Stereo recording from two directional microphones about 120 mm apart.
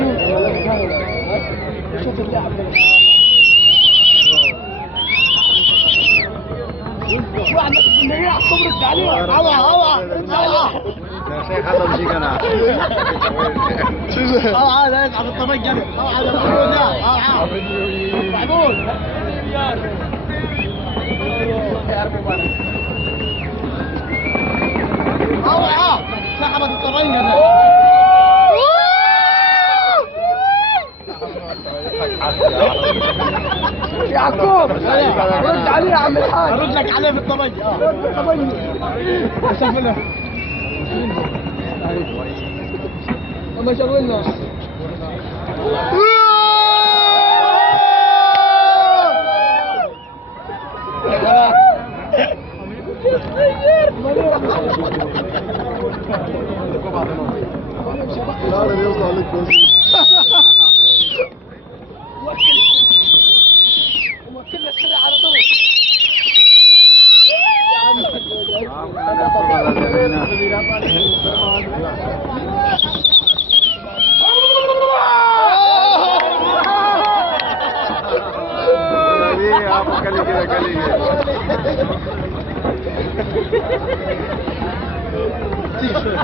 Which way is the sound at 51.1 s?
80° left.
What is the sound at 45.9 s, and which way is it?
Cat, 25° left (ahead or behind).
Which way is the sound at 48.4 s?
30° left (ahead or behind).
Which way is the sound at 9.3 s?
90° left.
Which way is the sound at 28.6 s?
30° left (ahead or behind).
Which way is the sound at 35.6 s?
25° left (ahead or behind).